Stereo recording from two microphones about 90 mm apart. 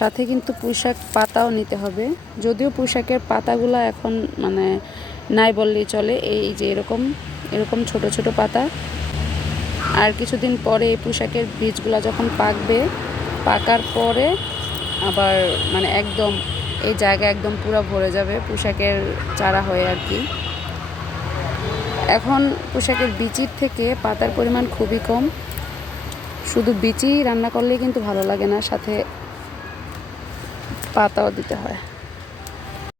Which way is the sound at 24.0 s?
25° left (ahead or behind).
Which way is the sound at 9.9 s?
45° left (ahead or behind).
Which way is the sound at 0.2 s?
45° left (ahead or behind).